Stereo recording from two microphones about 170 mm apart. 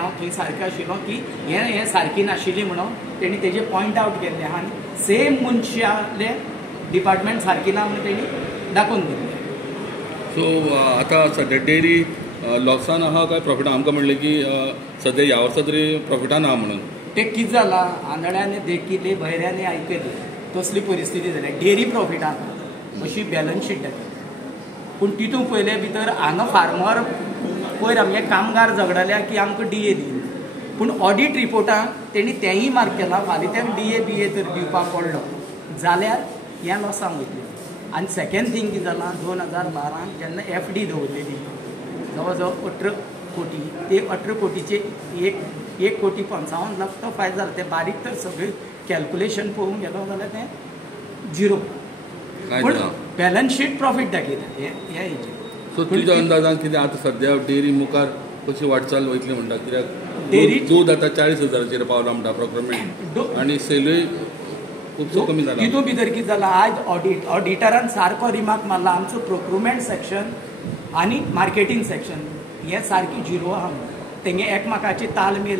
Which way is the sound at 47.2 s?
10° right (ahead or behind).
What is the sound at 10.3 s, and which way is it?
A man's voice, 90° right.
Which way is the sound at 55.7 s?
85° right.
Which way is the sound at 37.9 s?
5° right (ahead or behind).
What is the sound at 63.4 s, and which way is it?
A man's voice, 90° right.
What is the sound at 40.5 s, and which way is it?
A woman's voice, 10° right (ahead or behind).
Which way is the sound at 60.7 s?
90° right.